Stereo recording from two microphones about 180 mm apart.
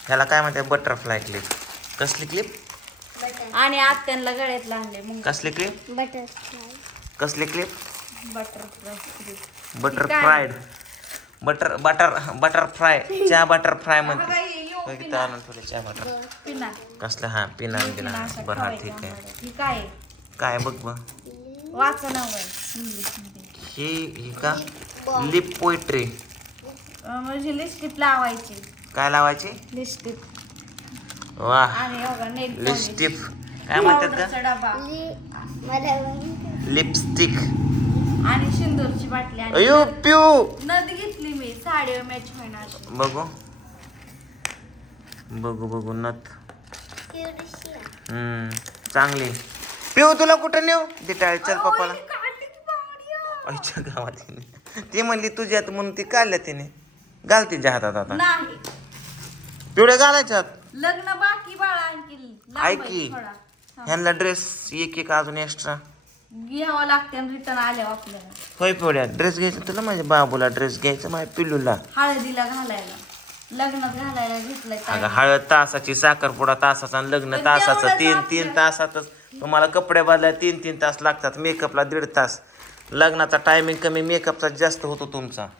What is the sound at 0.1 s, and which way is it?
Speech, 20° right (ahead or behind).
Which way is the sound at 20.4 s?
15° right (ahead or behind).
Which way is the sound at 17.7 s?
5° right (ahead or behind).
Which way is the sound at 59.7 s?
25° right (ahead or behind).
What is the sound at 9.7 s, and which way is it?
Speech, centre (ahead or behind).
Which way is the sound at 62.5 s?
10° right (ahead or behind).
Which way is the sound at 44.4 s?
Centre (ahead or behind).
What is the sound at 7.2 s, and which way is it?
Speech, 15° right (ahead or behind).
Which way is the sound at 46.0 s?
5° right (ahead or behind).